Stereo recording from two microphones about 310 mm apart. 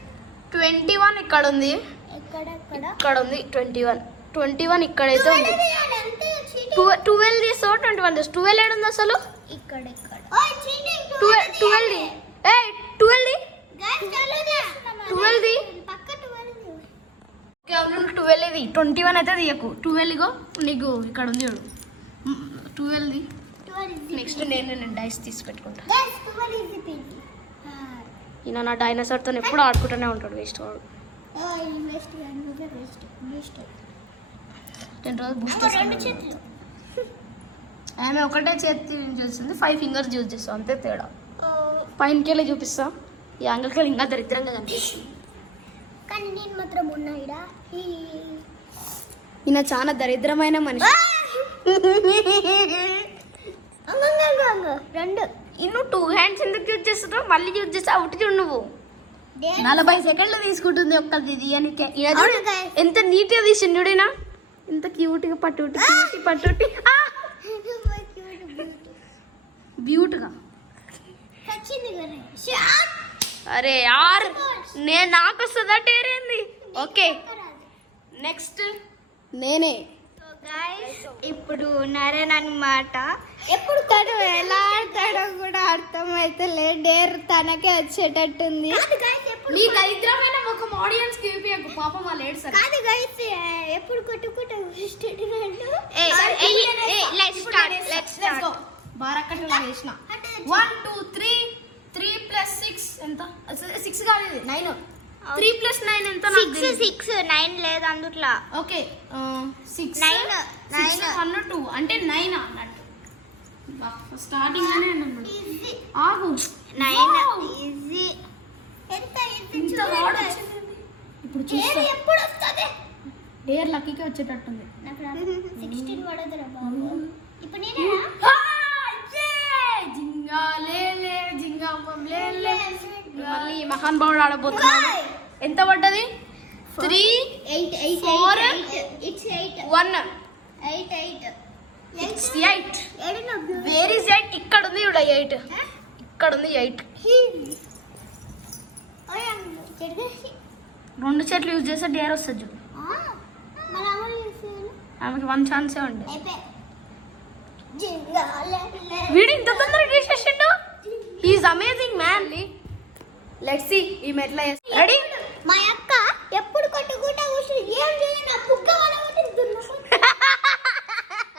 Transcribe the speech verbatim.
Twenty one ఇక్కడ ఉంది, ఇక్కడ ఉంది ట్వంటీ వన్ ట్వంటీ వన్ ఇక్కడైతే ఉంది. ట్వెల్వ్ తీస్తావు ట్వంటీ వన్ తీస్తావు. ట్వెల్వ్ ఏడు ఉంది అసలు? ట్వెల్వ్ ఏ ట్వెల్వ్ ట్వెల్వ్ ట్వెల్వ్ ఇది ట్వంటీ వన్ అయితే తీయకు. ట్వెల్వ్ ఇగో నీకు ఇక్కడ ఉంది చూడు ట్వెల్వ్. నెక్స్ట్ నేను నేను డైస్ తీసి పెట్టుకుంటా. ఈయన నా డైనోసార్తో ఎప్పుడు ఆడుకుంటూనే ఉంటాడు వేస్ట్ వాడు. టెన్ రోజులు బూస్ట్ ఆమె ఒకటే చేతి చూస్తుంది, ఫైవ్ ఫింగర్స్ యూజ్ చేస్తాం అంతే తేడా. పైనకి వెళ్ళి చూపిస్తా, ఈ యాంగిల్కి వెళ్ళి ఇంకా దరిద్రంగా కనిపిస్తుంది. కానీ నేను మాత్రం ఉన్నాయిడా ఈయన చాలా దరిద్రమైన మనిషి. రెండు నువ్వు టూ హ్యాండ్స్ ఎందుకు యూజ్ చేస్తున్నావు? మళ్ళీ యూజ్ చేస్తా ఒకటి చూడు. నువ్వు నలభై సెకండ్లు తీసుకుంటుంది ఒక్కది తీయనికే. ఎంత నీట్గా తీసిండు చూడైనా, ఇంత క్యూట్గా పట్టుటి క్యూటి పట్టుటి బ్యూట్గా. అరే యార్ నేను నాకు వస్తుందా టేరేంది. ఓకే నెక్స్ట్ నేనే. ఇప్పుడు నరేన్ అన్నమాట. ఎప్పుడు తను ఎలా ఆడతాడో కూడా అర్థమైతే లేదు. డేర్ తనకే వచ్చేటట్టుంది. నీ దరిద్రమైన ఒక ఆడియన్స్ కి పాపం వాళ్ళు ఏడ్చారు. కాదు గైస్ ఎప్పుడు కొట్టుకుంటా బారక్కట్లో వేసిన one two three three plus six ఎంత? సిక్స్ కాదు ఇది నైన్. త్రీ ప్లస్ నైన్ ఎంత? సిక్స్ సిక్స్ నైన్ లేదు అందుట్లో. Okay six nine nine one two అంటే నైన్ అన్నట్టు. స్టార్టింగ్ లోనే ఆగు నైన్ ఈజీ. ఎంత ఈజీ ఇప్పుడు చూస్తా. ఎప్పుడు వస్తది? డేర్ లక్కీకి వచ్చేటట్టుంది. నాకు సిక్స్టీన్ వడదరా బాబు. ఇప్పుడు నేనే జింగా లేలే జింగా బం లేలే. మళ్ళీ మహాన్ బావుడు ఆడబోతున్నాడు. ఎంత పడ్డది? Three eight eight four it's eight one eight eight it's eight. Where is eight? ఇక్కడ ఉంది చూడ ఎయిట్, ఇక్కడ ఉంది ఎయిట్. రెండు చెట్లు యూజ్ చేస్తే డేర్ వస్తుంది చూడు. ఆమెకి వన్ ఛాన్సే ఉండే. వీడు ఇంత తొందరగా చేసేసిండు. He is amazing man. Let's see ఈ మెట్ల. రెడీ? మా అక్క ఎప్పుడు కొట్టుకుంటా కూర్చుని ఏం చేయను.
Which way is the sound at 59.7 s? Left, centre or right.
Centre.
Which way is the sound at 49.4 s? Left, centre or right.
Centre.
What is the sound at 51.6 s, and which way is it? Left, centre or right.
Speech, centre.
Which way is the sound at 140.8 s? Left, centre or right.
Left.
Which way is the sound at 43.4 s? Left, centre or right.
Centre.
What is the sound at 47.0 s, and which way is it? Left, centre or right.
A child's voice, centre.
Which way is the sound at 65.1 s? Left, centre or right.
Centre.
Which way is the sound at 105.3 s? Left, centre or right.
Centre.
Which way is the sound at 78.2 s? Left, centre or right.
Centre.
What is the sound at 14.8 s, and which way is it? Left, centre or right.
Children playing, centre.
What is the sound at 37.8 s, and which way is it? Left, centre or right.
A woman's voice, centre.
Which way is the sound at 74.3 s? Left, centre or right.
Centre.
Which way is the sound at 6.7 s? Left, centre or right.
Centre.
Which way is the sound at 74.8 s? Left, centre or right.
Centre.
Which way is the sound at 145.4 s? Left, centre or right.
Centre.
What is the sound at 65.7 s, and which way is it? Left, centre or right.
A woman's voice, centre.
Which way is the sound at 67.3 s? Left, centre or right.
Centre.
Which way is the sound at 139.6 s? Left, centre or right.
Centre.